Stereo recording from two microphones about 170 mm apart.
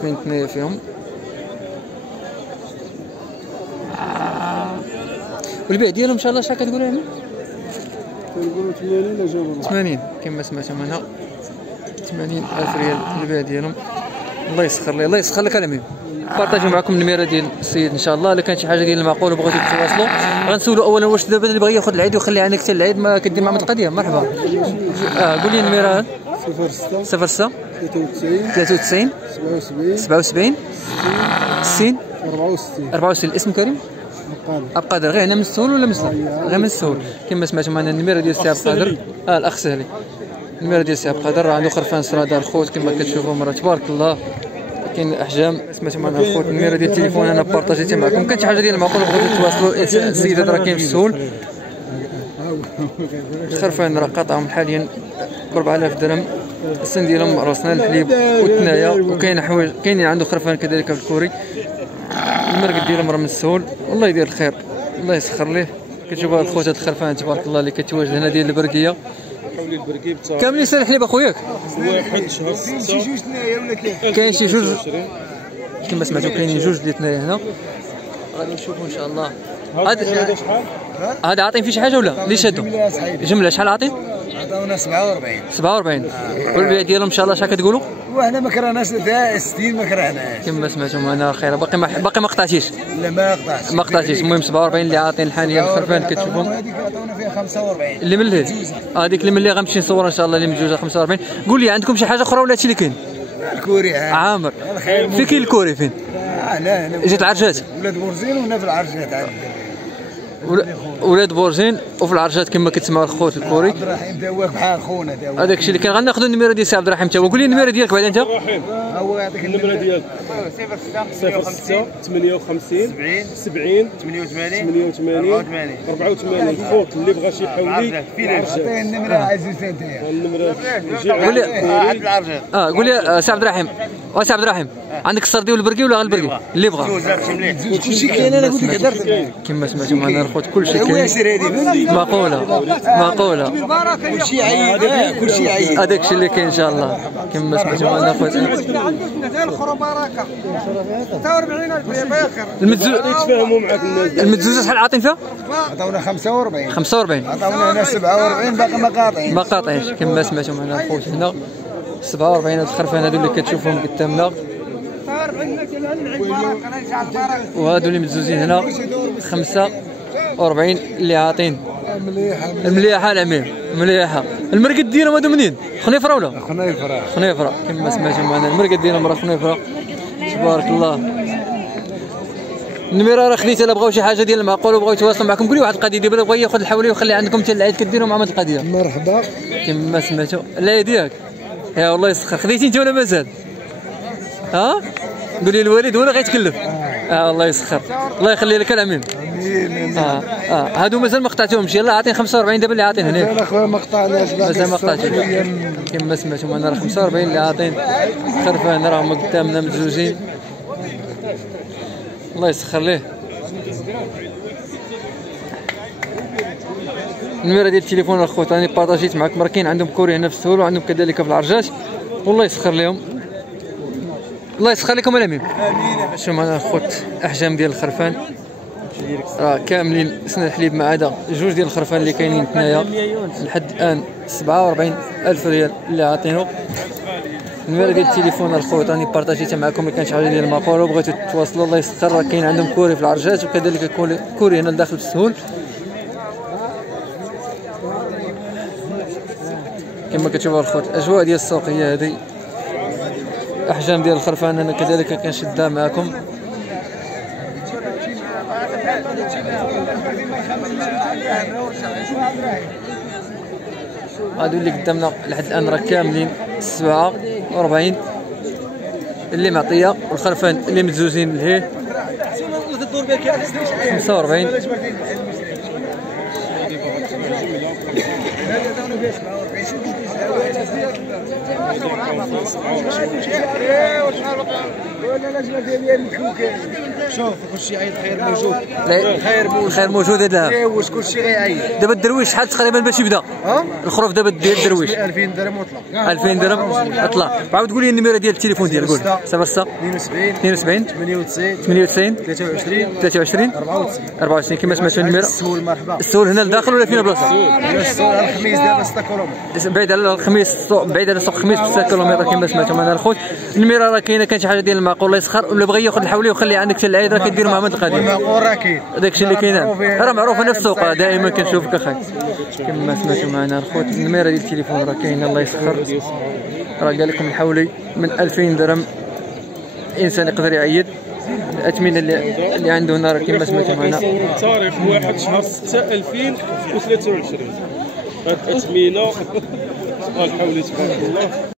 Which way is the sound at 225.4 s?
80° left.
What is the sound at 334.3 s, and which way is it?
Speech, 90° right.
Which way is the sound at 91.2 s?
5° right (ahead or behind).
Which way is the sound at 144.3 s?
30° right (ahead or behind).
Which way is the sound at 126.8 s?
60° left (ahead or behind).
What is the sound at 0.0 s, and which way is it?
Speech, 20° left (ahead or behind).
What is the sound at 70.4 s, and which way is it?
Speech, 20° right (ahead or behind).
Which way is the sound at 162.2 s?
5° right (ahead or behind).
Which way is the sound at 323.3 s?
Centre (ahead or behind).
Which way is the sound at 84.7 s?
25° right (ahead or behind).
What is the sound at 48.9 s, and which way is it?
Speech, 10° left (ahead or behind).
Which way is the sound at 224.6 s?
Centre (ahead or behind).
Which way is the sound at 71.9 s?
90° right.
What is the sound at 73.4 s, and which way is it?
A man's voice, 10° right (ahead or behind).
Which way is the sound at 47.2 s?
10° right (ahead or behind).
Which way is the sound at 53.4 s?
10° right (ahead or behind).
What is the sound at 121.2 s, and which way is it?
Speech, 70° left (ahead or behind).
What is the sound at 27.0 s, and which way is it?
Speech, 15° right (ahead or behind).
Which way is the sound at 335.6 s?
75° right (ahead or behind).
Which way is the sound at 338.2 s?
70° right (ahead or behind).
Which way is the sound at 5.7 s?
30° left (ahead or behind).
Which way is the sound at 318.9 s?
10° right (ahead or behind).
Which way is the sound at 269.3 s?
5° right (ahead or behind).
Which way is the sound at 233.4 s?
Centre (ahead or behind).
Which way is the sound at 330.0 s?
10° right (ahead or behind).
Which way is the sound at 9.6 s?
15° left (ahead or behind).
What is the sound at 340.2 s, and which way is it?
Speech, 55° right (ahead or behind).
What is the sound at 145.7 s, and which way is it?
Speech, 10° right (ahead or behind).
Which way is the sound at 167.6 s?
5° right (ahead or behind).